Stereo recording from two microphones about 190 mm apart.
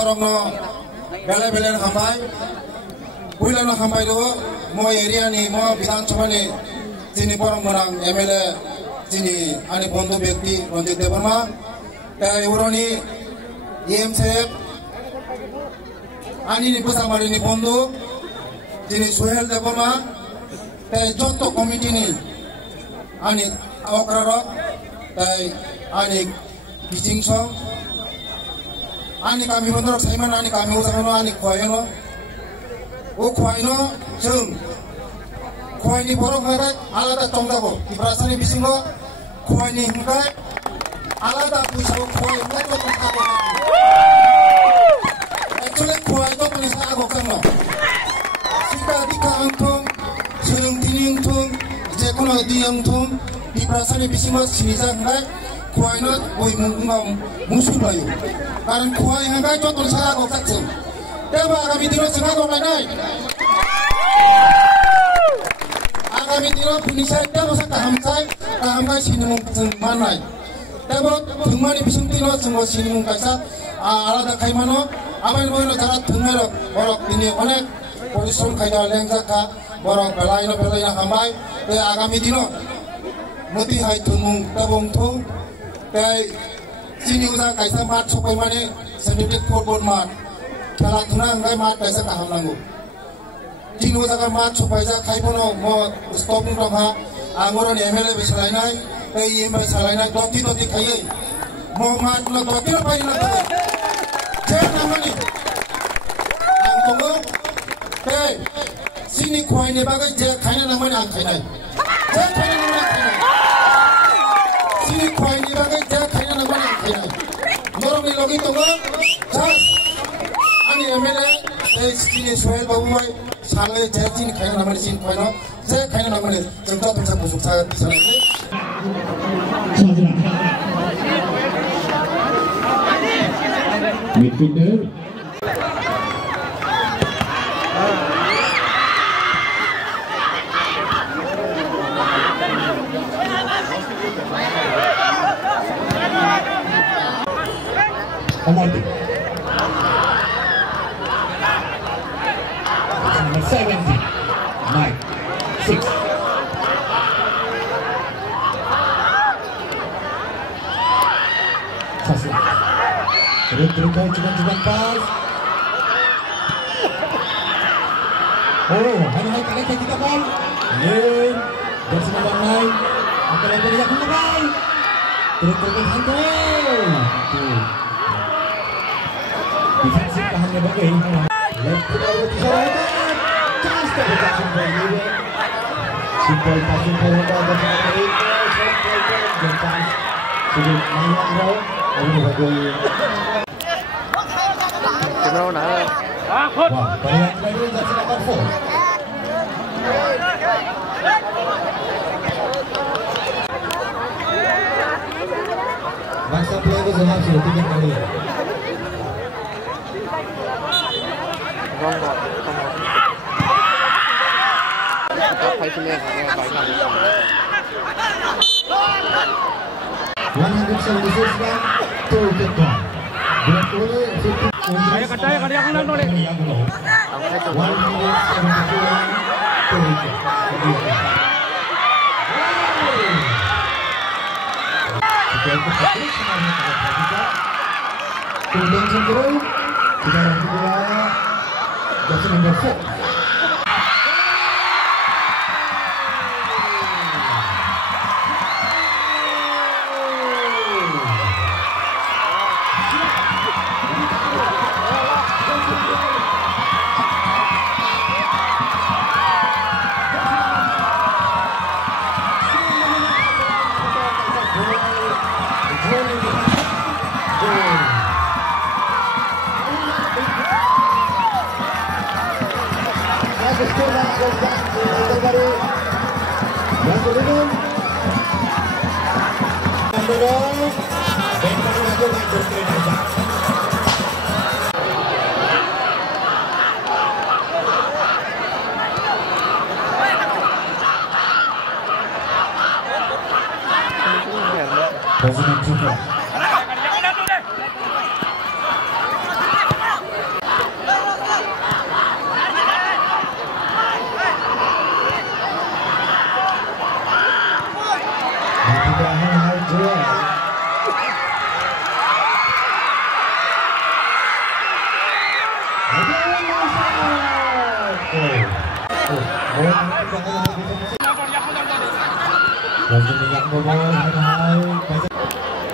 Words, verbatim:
Rongno bela-bela hambai, pulang no hambai do, mo area ni mo Bidhan Sabha ni sini porong menang M L A sini ani Bondhu Byakti Ranjit Devarma, tera uroni E M C F, ani ni Pasamari ni Bondhu, sini Suhel Devarma, tera joto komiti ni ani Aokraro, tera ani Kijing Song. Ani kami menurut saya mana ani kami usahakan ani kuai no, oh kuai no jeng, kuai ni borong ada, alada congdago, ibrasani bisingo, kuai ni hingga, alada puisau kuai itu terkago. Actually kuai itu penisah aku kena. Jika dika angtung, jeng tining tung, jekono diang tung, ibrasani bisingo sinisa hingga. Kuai no, boy mungkam musuh bayu. Karena kuai hanggai contoh saya kau kacau. Deba kami tidak sengaja kau naik. Kami tidak punya saya deba saya kaham saya kaham saya sini mungkin mana. Deba tengmani bising tidak semua sini mungkin saya alada kai mana. Apa yang boleh cara tengah borok ini onek polisi kai dah lengkap kah borok belai no belai nak hambai. Deba kami tidak mesti hai tengmung tabung tu. Deba sini usaha kaisa mat sokai mana sedikit korban mat kalau tunang kai mat kaisa kaham langgu sini usaha mat sokai saya kai pono mo stop pun ha anggoran M L A besalai nai kai M besalai nai doti doti kai mo mat lo doti apa ini lo jangan mani angkongo kai sini kuai ne bagai je kai na namanya angkai nai je kai na namanya angkai nai sini kuai ne bagai je kai na namanya Norong ni logi tunggu, jas. Ani M L A, eh sini Suhel babu mai, sangat jadi ni kaya nama ni sini kaya no, saya kaya nama ni, jenggot tu saya busuk saya di sana ni. Midfielder. Amadi number seventy nine six Sasla terus-terus cuman-cuman pas oh hai-hai kali kita ball Yen dari number nine akan ada yang kembali terus-terus hantar Defensif tahannya bagai lepas kesalahan chance dapat pasang dari simple passing for Honda dapat itu dan chance sudah main round lalu bagai kenal nak wah banyak lagi yang silakan foul bangsa player berjaya sudah tiga kali Hãy subscribe cho kênh Ghiền Mì Gõ để không bỏ lỡ That's number four. President Trooper. Rồi mình nhận ball hai hai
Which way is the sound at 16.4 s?
5° right (ahead or behind).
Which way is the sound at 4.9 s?
10° right (ahead or behind).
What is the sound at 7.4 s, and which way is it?
Music, 30° left (ahead or behind).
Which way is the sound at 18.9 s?
10° right (ahead or behind).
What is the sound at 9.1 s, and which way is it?
Speech, 5° right (ahead or behind).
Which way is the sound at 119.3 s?
30° left (ahead or behind).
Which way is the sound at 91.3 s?
20° left (ahead or behind).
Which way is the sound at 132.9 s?
5° right (ahead or behind).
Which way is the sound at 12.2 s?
5° right (ahead or behind).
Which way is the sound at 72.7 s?
5° right (ahead or behind).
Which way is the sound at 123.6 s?
25° left (ahead or behind).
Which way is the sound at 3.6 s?
30° left (ahead or behind).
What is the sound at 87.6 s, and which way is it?
Music, 20° left (ahead or behind).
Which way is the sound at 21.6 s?
5° right (ahead or behind).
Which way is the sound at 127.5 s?
25° left (ahead or behind).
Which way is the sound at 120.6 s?
25° left (ahead or behind).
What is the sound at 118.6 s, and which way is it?
Rodents, 40° left (ahead or behind).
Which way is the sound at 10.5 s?
5° right (ahead or behind).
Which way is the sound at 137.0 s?
Centre (ahead or behind).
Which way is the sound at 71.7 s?
25° left (ahead or behind).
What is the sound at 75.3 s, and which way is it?
Music, 25° left (ahead or behind).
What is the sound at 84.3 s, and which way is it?
Music, 10° right (ahead or behind).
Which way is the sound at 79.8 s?
5° right (ahead or behind).